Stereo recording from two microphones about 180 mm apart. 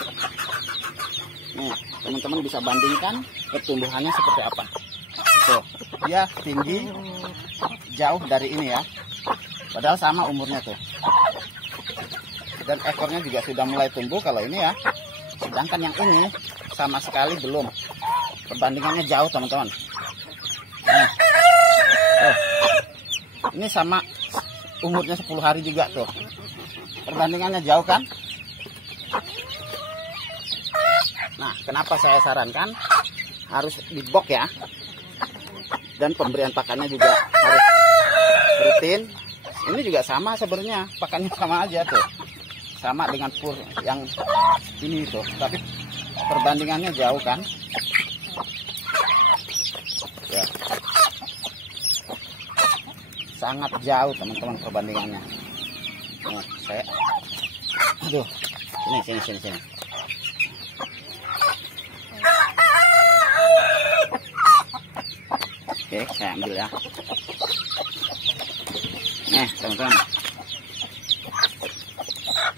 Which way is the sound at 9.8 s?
20° right (ahead or behind).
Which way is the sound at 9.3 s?
5° right (ahead or behind).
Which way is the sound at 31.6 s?
20° right (ahead or behind).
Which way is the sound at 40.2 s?
20° right (ahead or behind).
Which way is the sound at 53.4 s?
15° right (ahead or behind).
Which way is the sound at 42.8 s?
5° right (ahead or behind).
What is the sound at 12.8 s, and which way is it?
Speech, centre (ahead or behind).